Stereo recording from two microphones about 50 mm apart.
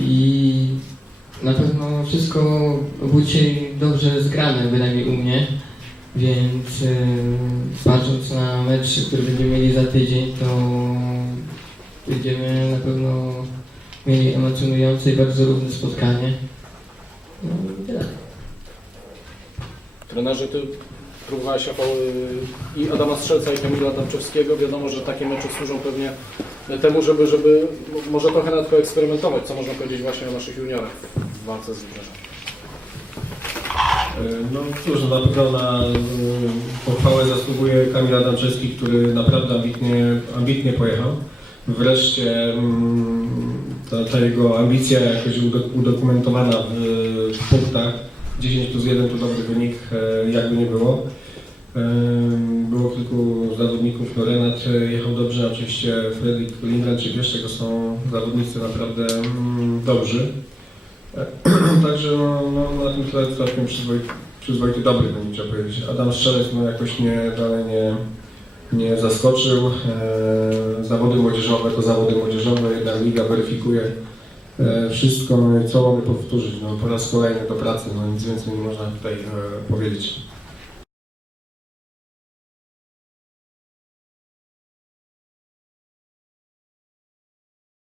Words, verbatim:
I na pewno wszystko było dzisiaj dobrze zgrane, bynajmniej u mnie, więc yy, patrząc na mecz, który będziemy mieli za tydzień, to będziemy na pewno mieli emocjonujące i bardzo równe spotkanie. No i tyle. Trenerze, ty próbowałeś i Adama Strzelca, i Kamila Damczewskiego. Wiadomo, że takie mecze służą pewnie temu, żeby, żeby może trochę nawet poeksperymentować, co można powiedzieć właśnie o naszych juniorach w walce z Wybrzeżem. No cóż, na pewno na pochwałę zasługuje Kamil Adamczewski, który naprawdę ambitnie, ambitnie pojechał. Wreszcie ta, ta jego ambicja jakoś udokumentowana w, w punktach. dziesięć plus jeden to dobry wynik, jakby nie było. Było kilku zawodników, no Renat jechał dobrze, oczywiście Fredrik Lindgren czy Pieszczek to są zawodnicy naprawdę dobrzy. Także no, no, na tym tle całkiem przyzwoity, przyzwoity dobry wynik, trzeba powiedzieć. Adam Strzelec no, jakoś mnie dalej nie, nie zaskoczył. E, zawody młodzieżowe to zawody młodzieżowe, jedna liga weryfikuje e, wszystko, no i co mogę powtórzyć, no po raz kolejny do pracy, no nic więcej nie można tutaj e, powiedzieć.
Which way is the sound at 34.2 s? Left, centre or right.
Left.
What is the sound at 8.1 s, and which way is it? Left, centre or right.
Mantra, centre.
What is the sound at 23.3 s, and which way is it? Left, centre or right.
Speech, left.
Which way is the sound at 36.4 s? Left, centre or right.
Centre.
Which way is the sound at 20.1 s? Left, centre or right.
Left.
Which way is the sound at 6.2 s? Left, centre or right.
Left.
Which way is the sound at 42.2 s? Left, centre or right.
Centre.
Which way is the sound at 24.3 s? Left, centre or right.
Left.